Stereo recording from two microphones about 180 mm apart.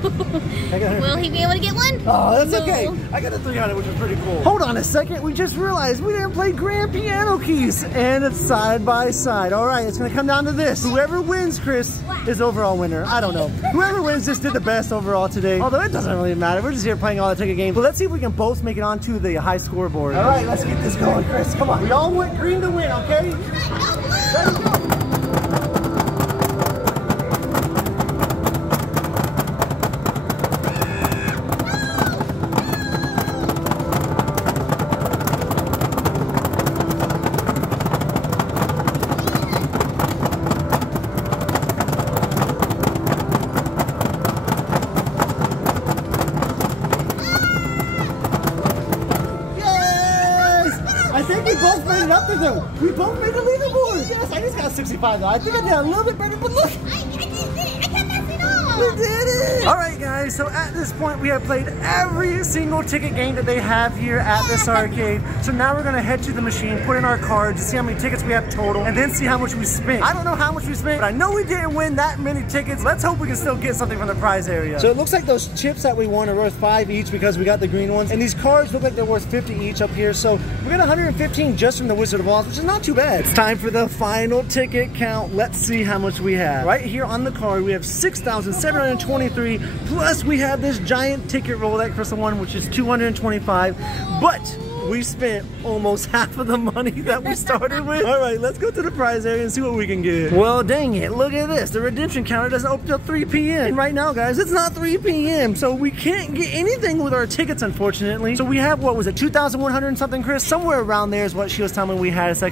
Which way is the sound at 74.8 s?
65° left (ahead or behind).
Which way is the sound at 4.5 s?
5° left (ahead or behind).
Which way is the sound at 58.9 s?
15° right (ahead or behind).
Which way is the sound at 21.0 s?
25° right (ahead or behind).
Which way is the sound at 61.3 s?
10° left (ahead or behind).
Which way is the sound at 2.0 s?
40° left (ahead or behind).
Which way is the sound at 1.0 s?
Centre (ahead or behind).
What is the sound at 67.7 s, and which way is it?
Speech, 15° left (ahead or behind).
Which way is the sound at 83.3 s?
10° left (ahead or behind).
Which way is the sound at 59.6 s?
5° left (ahead or behind).